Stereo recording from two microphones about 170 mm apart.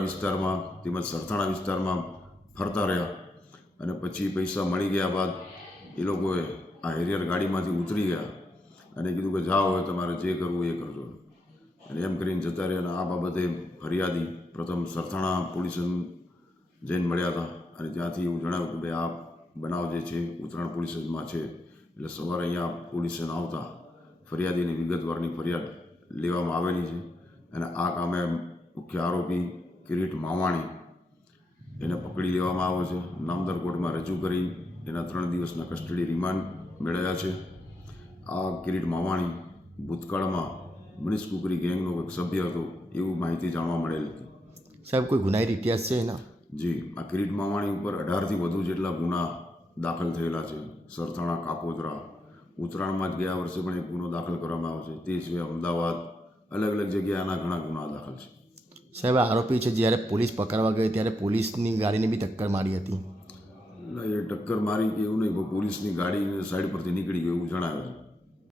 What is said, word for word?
વિસ્તારમાં તેમજ સરથાણા વિસ્તારમાં ફરતા રહ્યા અને પછી પૈસા મળી ગયા બાદ એ લોકોએ આ હેરિયર ગાડીમાંથી ઉતરી ગયા અને કીધું કે જાઓ હવે તમારે જે કરવું એ કરજો અને એમ કરીને જતા રહ્યા. અને આ બાબતે ફરિયાદી પ્રથમ સરથાણા પોલીસ જઈને મળ્યા હતા અને ત્યાંથી એવું જણાવ્યું કે ભાઈ આ બનાવ જે છે ઉત્તરાયણ પોલીસ સ્ટેશનમાં છે. એટલે સવારે અહીંયા પોલીસ સ્ટેશન આવતા ફરિયાદીની વિગતવારની ફરિયાદ લેવામાં આવેલી છે અને આ કામે મુખ્ય આરોપી કિરીટ માવાણી એને પકડી લેવામાં આવ્યો છે. નામદાર કોર્ટમાં રજૂ કરી એના ત્રણ દિવસના કસ્ટડી રિમાન્ડ મેળવ્યા છે. આ કિરીટ માવાણી ભૂતકાળમાં મનીષ કુકરી ગેંગનો એક સભ્ય હતો એવું માહિતી જાણવા મળેલ હતી. સાહેબ, કોઈ ગુનાહિત ઇતિહાસ છે એના? જી, આ કિરીટ માવાણી ઉપર અઢારથી વધુ જેટલા ગુના દાખલ થયેલા છે. સરથાણા, કાપોદ્રા, ઉત્તરાયણમાં જ ગયા વર્ષે પણ એક ગુનો દાખલ કરવામાં આવ્યો છે. તે સિવાય અમદાવાદ, અલગ અલગ જગ્યાએ આના ઘણા ગુના દાખલ છે. સાહેબ, આરોપી છે જ્યારે પોલીસ પકડવા ગઈ ત્યારે પોલીસની ગાડીને બી ટક્કર મારી હતી. એ ટક્કર મારી કે એવું નહીં, પોલીસની ગાડીને સાઈડ પરથી નીકળી ગયું એવું જણાવે છે.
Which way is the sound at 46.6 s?
5° left (ahead or behind).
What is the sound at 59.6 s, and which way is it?
Speech, 15° right (ahead or behind).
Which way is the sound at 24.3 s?
5° left (ahead or behind).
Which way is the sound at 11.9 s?
5° left (ahead or behind).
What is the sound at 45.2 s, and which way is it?
Speech, 40° right (ahead or behind).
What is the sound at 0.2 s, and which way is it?
Speech, 10° left (ahead or behind).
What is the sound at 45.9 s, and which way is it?
Speech, 15° right (ahead or behind).